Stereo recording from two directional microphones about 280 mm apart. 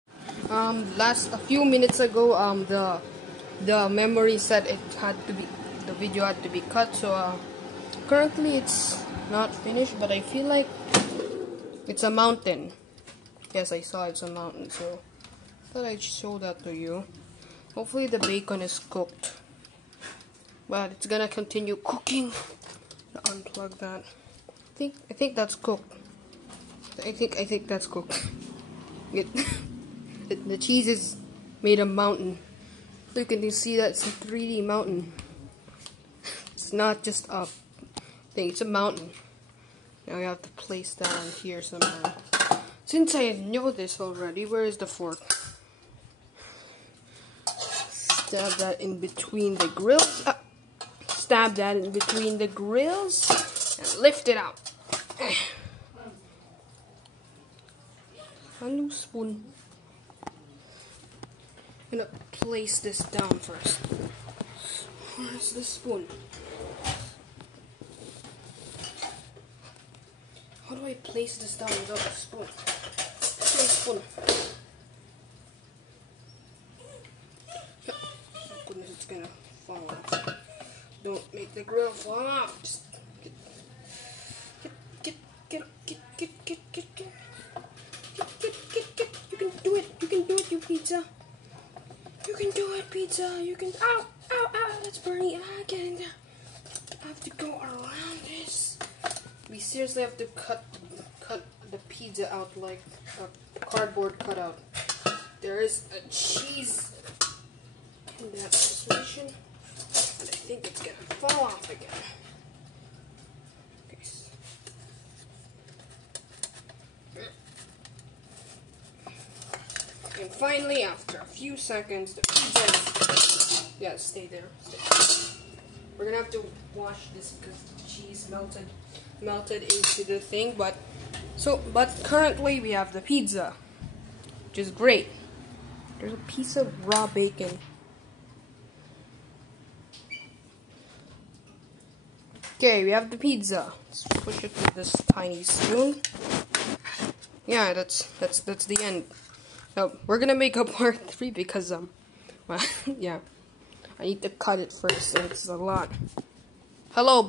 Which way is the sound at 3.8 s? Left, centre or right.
Centre.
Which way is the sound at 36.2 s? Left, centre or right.
Centre.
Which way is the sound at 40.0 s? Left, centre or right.
Centre.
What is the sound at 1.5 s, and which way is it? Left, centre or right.
Speech, centre.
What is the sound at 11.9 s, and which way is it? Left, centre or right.
Speech, centre.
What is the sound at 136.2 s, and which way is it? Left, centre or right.
Speech, centre.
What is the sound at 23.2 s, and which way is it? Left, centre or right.
Speech, centre.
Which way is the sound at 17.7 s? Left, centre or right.
Centre.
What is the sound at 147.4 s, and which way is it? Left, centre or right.
Speech, centre.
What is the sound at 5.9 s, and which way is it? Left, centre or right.
Speech, centre.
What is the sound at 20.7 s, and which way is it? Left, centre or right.
Speech, centre.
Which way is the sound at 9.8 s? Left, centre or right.
Right.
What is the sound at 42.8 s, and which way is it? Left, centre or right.
Speech, centre.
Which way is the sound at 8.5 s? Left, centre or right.
Centre.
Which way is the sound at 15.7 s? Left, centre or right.
Centre.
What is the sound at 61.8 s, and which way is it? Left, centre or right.
Speech, right.